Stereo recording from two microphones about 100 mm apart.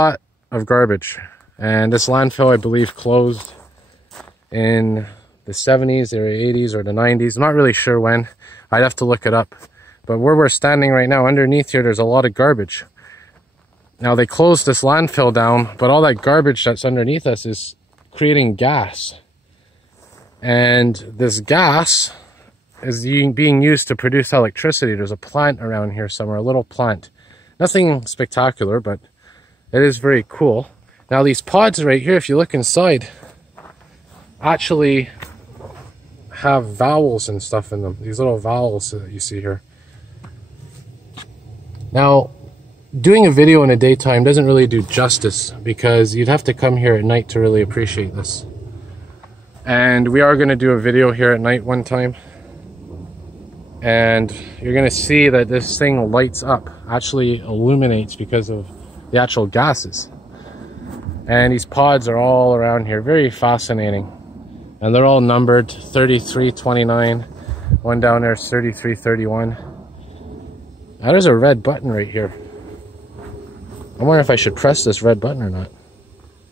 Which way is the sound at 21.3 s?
30° left (ahead or behind).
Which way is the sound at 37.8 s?
5° right (ahead or behind).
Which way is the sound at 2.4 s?
60° left (ahead or behind).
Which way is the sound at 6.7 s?
45° left (ahead or behind).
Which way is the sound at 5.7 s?
70° left (ahead or behind).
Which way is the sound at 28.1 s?
50° left (ahead or behind).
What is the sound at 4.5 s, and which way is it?
Speech, 40° left (ahead or behind).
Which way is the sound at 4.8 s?
30° left (ahead or behind).